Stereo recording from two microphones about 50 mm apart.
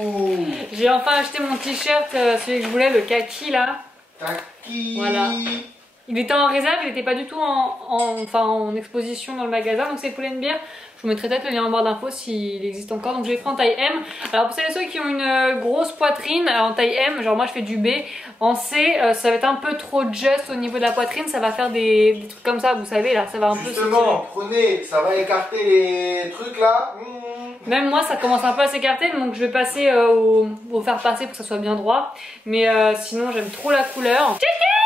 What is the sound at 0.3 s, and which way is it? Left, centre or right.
Speech, centre.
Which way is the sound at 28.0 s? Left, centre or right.
Right.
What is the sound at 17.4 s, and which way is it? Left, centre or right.
A woman's voice, centre.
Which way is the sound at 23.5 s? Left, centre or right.
Right.